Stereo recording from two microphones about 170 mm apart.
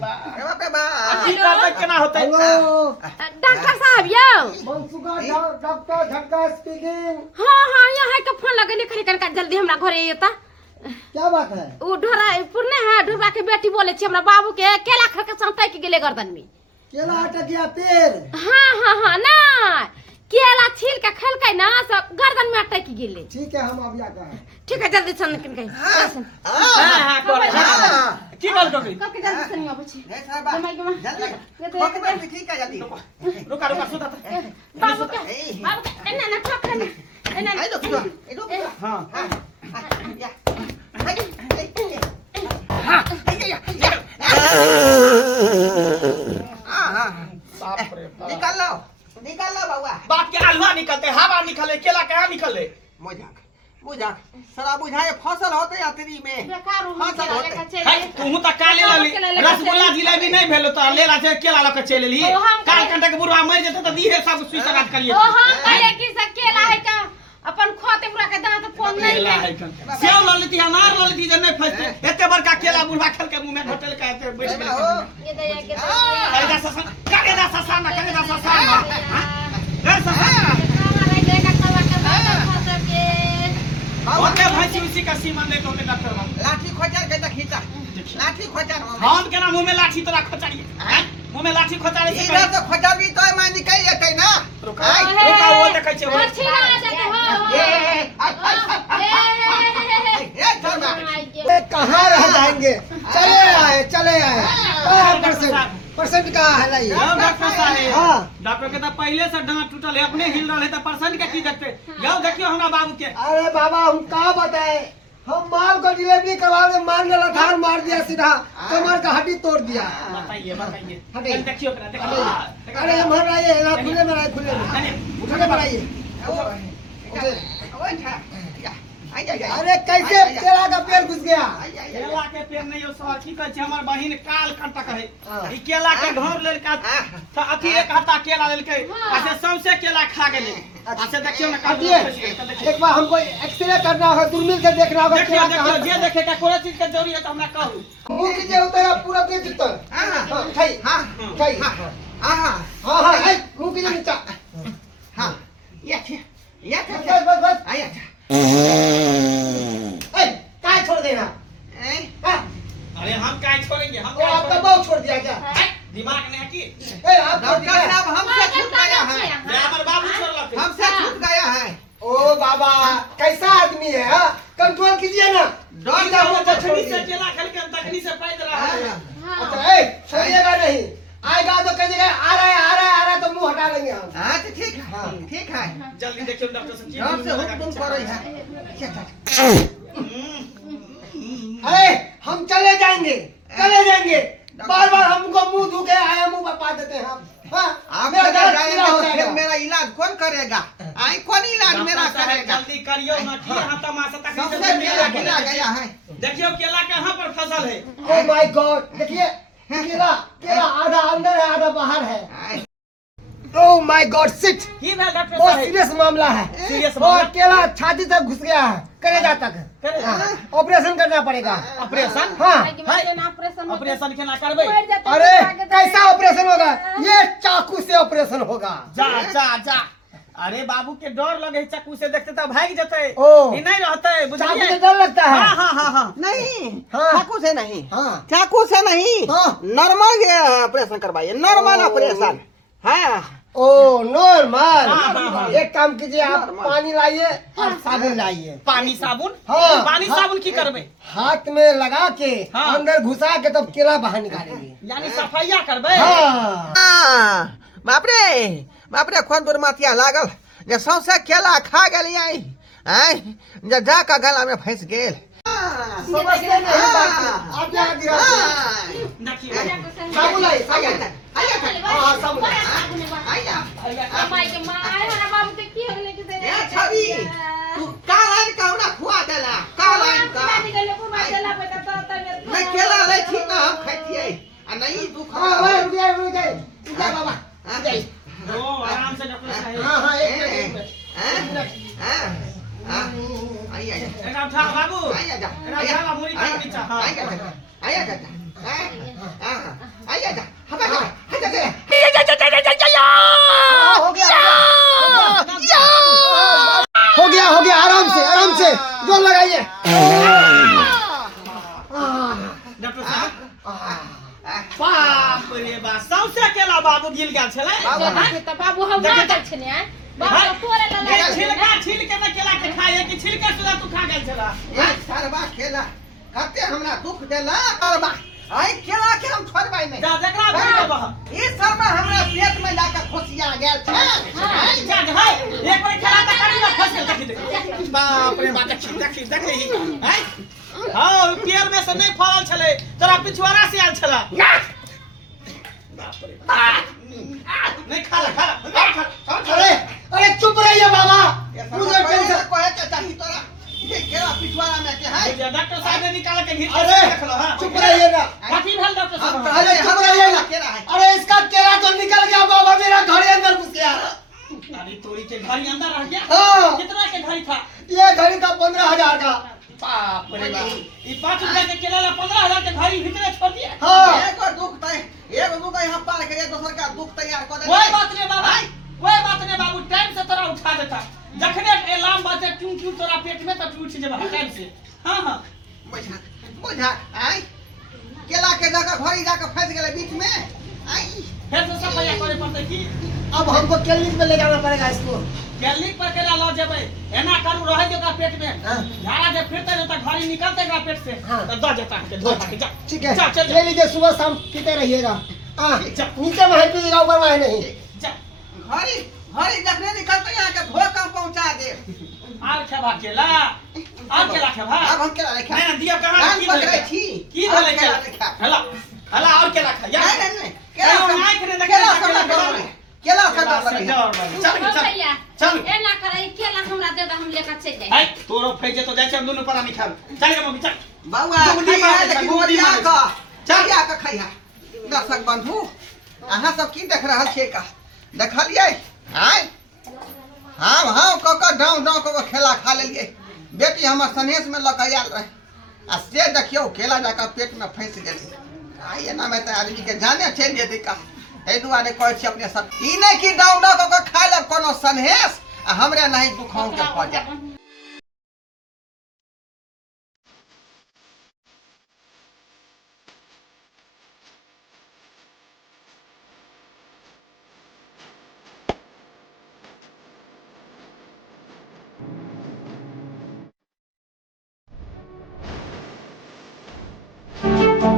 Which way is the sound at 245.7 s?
20° right (ahead or behind).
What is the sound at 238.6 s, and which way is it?
Speech, 15° left (ahead or behind).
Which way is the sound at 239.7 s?
15° left (ahead or behind).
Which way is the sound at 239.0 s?
15° left (ahead or behind).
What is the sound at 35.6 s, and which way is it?
A woman's voice, centre (ahead or behind).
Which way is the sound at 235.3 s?
10° left (ahead or behind).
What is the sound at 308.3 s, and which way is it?
Baby cry, 5° right (ahead or behind).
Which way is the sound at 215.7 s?
10° right (ahead or behind).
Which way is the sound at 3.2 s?
10° left (ahead or behind).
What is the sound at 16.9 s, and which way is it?
A man's voice, 65° right (ahead or behind).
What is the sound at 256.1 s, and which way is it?
A woman's voice, centre (ahead or behind).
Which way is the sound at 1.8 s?
Centre (ahead or behind).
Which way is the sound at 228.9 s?
20° left (ahead or behind).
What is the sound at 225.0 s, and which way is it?
Speech, 5° left (ahead or behind).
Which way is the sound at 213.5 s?
10° left (ahead or behind).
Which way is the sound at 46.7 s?
10° left (ahead or behind).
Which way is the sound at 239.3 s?
30° left (ahead or behind).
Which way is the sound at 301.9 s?
10° left (ahead or behind).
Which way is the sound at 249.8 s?
15° left (ahead or behind).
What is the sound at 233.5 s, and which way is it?
Speech, 10° left (ahead or behind).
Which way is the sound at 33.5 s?
5° right (ahead or behind).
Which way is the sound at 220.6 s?
5° right (ahead or behind).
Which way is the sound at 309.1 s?
Centre (ahead or behind).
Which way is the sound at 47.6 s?
5° left (ahead or behind).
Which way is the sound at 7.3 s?
10° left (ahead or behind).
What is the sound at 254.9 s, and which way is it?
A woman's voice, 15° left (ahead or behind).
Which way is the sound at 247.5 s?
Centre (ahead or behind).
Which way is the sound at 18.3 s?
5° left (ahead or behind).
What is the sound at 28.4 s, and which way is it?
A woman's voice, 5° right (ahead or behind).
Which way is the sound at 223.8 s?
25° left (ahead or behind).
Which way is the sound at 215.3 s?
15° left (ahead or behind).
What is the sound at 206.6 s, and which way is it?
Speech, 15° left (ahead or behind).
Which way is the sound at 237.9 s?
40° left (ahead or behind).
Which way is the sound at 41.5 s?
5° left (ahead or behind).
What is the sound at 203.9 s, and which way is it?
Speech, 10° left (ahead or behind).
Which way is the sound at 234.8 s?
10° right (ahead or behind).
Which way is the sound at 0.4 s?
20° left (ahead or behind).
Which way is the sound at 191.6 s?
5° left (ahead or behind).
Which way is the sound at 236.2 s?
15° right (ahead or behind).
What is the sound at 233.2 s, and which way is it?
A man's voice, 10° right (ahead or behind).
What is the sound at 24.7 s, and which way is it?
A woman's voice, centre (ahead or behind).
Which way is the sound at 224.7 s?
15° right (ahead or behind).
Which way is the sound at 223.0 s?
25° right (ahead or behind).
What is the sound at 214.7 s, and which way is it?
Speech, 15° left (ahead or behind).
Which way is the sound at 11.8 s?
5° left (ahead or behind).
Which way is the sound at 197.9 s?
15° left (ahead or behind).